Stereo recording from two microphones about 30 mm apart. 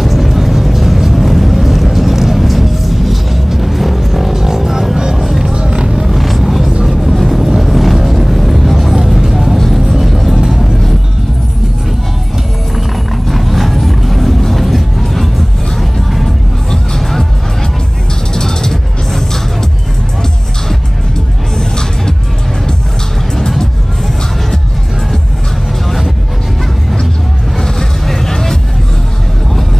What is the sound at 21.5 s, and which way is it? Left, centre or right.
Music, centre.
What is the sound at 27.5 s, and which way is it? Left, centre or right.
Vehicle, centre.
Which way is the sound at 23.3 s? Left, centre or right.
Centre.